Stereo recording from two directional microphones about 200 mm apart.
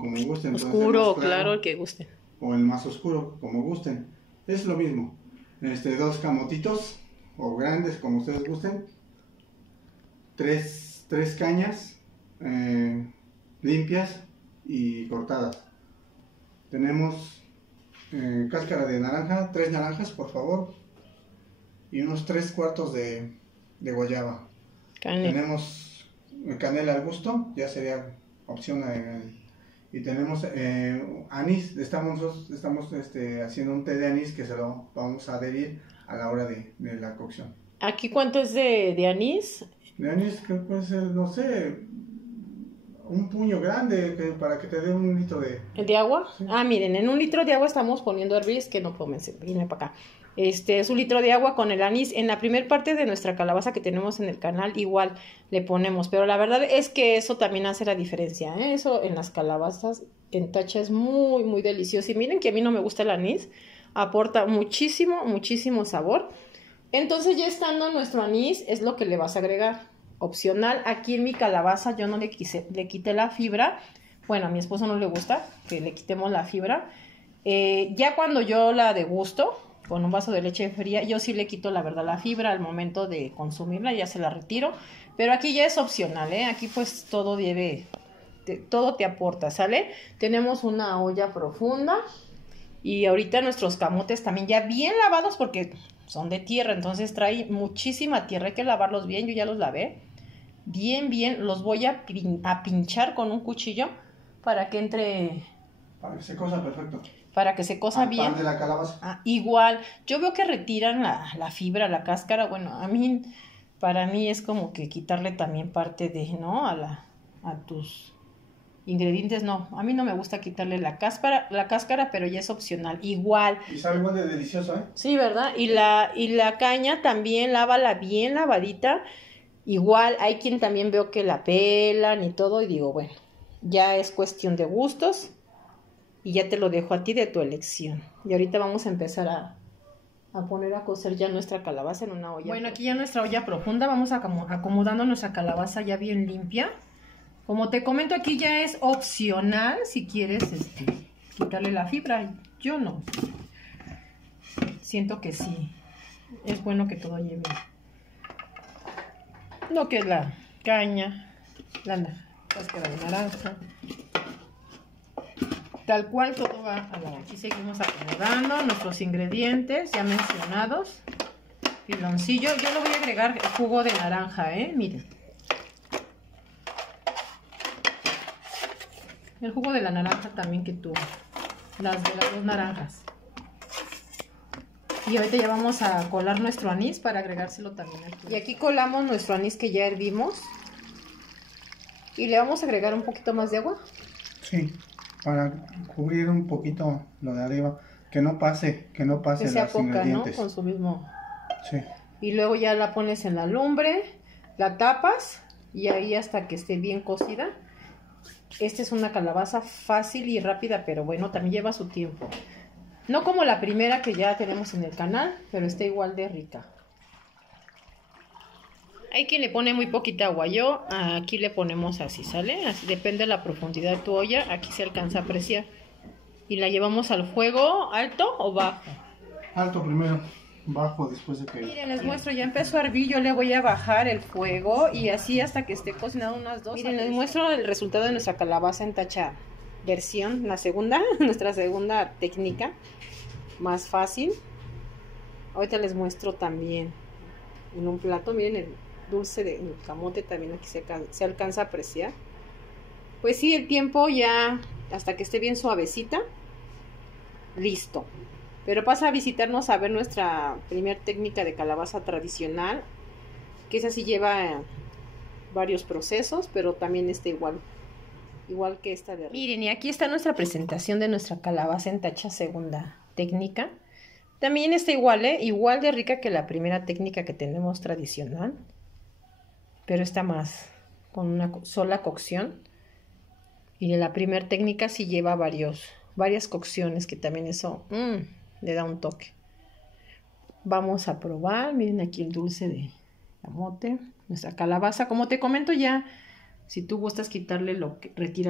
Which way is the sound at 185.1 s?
10° left (ahead or behind).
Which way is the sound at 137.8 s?
10° left (ahead or behind).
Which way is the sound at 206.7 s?
15° left (ahead or behind).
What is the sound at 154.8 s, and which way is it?
Speech, 10° left (ahead or behind).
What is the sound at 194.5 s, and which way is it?
Speech, centre (ahead or behind).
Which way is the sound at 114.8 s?
5° left (ahead or behind).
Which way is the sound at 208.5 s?
10° left (ahead or behind).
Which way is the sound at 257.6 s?
10° left (ahead or behind).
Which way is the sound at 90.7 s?
20° left (ahead or behind).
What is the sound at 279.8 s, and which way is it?
A woman's voice, 5° left (ahead or behind).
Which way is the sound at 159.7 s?
10° left (ahead or behind).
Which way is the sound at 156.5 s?
5° left (ahead or behind).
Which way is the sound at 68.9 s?
20° left (ahead or behind).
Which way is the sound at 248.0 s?
15° left (ahead or behind).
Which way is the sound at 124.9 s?
10° right (ahead or behind).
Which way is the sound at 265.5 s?
5° left (ahead or behind).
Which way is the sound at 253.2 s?
10° left (ahead or behind).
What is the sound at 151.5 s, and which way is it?
Speech, 10° left (ahead or behind).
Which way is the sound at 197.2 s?
Centre (ahead or behind).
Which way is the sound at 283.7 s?
5° left (ahead or behind).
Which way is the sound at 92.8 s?
Centre (ahead or behind).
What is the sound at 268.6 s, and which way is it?
A woman's voice, 10° left (ahead or behind).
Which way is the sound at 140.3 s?
35° left (ahead or behind).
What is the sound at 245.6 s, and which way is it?
A woman's voice, 15° left (ahead or behind).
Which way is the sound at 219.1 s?
5° left (ahead or behind).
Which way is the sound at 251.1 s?
10° left (ahead or behind).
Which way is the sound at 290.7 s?
10° left (ahead or behind).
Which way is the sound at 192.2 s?
15° left (ahead or behind).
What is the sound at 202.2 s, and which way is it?
Speech, 15° left (ahead or behind).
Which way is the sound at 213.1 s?
10° left (ahead or behind).